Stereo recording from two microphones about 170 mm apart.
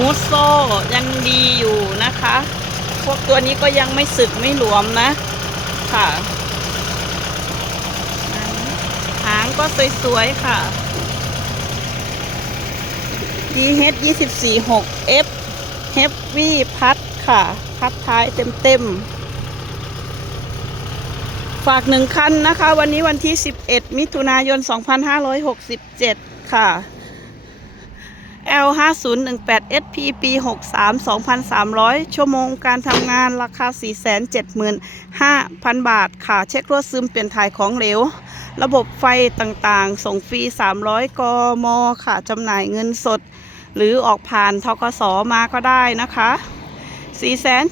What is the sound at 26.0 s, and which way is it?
Speech, 15° right (ahead or behind).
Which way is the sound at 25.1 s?
10° right (ahead or behind).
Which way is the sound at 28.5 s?
10° right (ahead or behind).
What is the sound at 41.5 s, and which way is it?
Speech, 35° right (ahead or behind).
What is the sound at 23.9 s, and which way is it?
Speech, 15° right (ahead or behind).